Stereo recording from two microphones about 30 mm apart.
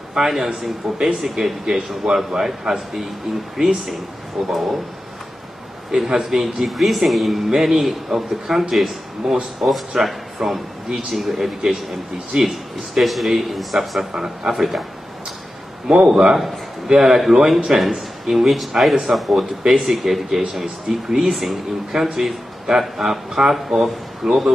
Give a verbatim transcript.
Financing for basic education worldwide has been increasing overall. It has been decreasing in many of the countries most off track from reaching the education M D Gs, especially in sub-Saharan Africa. Moreover, there are growing trends in which either support to basic education is decreasing in countries that are part of global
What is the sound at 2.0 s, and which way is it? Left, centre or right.
A man's voice, centre.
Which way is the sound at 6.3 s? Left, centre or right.
Centre.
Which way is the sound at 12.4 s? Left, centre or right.
Centre.